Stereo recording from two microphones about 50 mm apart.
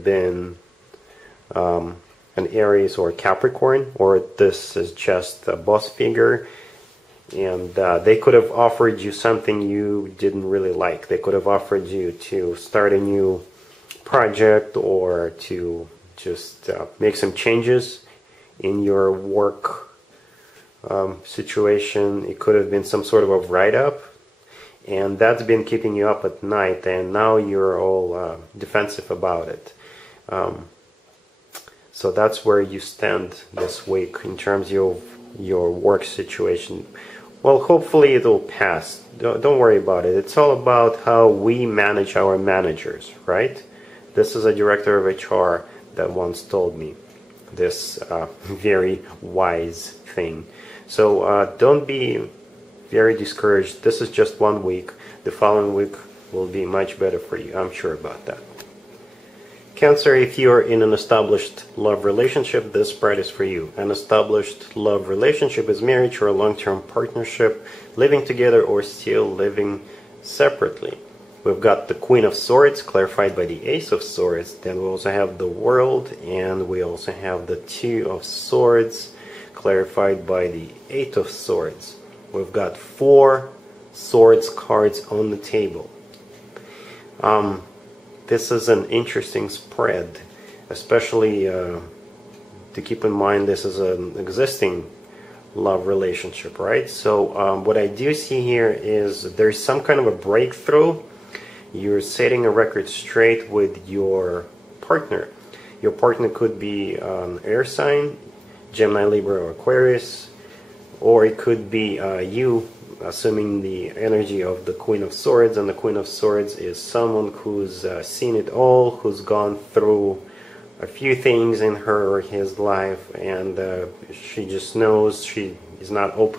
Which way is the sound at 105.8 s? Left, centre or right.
Centre.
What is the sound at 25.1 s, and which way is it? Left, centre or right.
Speech, centre.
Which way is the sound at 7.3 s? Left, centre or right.
Centre.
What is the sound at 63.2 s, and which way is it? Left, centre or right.
Speech, centre.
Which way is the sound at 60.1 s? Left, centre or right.
Centre.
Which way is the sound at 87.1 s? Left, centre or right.
Centre.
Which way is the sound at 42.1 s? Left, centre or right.
Centre.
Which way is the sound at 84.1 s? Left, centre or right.
Centre.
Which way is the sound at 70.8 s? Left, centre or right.
Centre.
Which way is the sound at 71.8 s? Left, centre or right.
Centre.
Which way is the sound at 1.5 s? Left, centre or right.
Centre.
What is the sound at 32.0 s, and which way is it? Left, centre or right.
Speech, centre.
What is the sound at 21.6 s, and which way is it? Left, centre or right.
Speech, centre.